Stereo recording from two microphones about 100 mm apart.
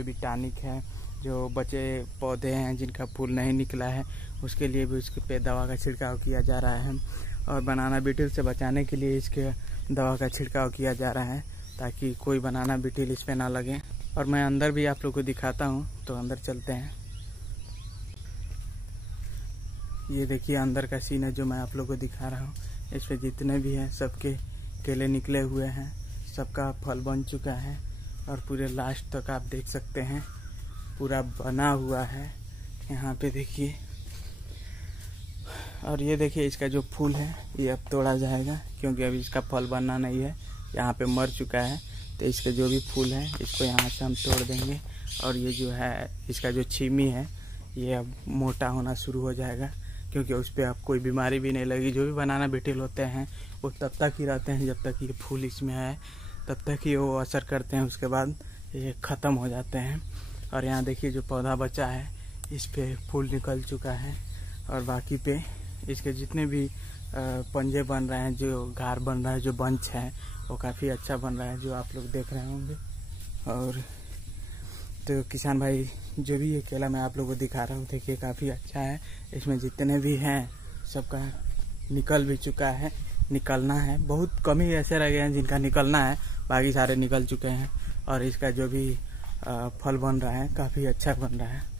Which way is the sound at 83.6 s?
35° right (ahead or behind).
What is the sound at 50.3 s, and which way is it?
Speech, 30° right (ahead or behind).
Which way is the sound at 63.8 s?
35° left (ahead or behind).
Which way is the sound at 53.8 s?
35° right (ahead or behind).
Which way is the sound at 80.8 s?
40° right (ahead or behind).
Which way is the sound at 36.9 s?
35° right (ahead or behind).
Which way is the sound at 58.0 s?
30° right (ahead or behind).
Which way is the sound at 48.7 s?
30° right (ahead or behind).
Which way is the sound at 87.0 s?
60° right (ahead or behind).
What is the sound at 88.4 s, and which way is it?
Speech, 20° right (ahead or behind).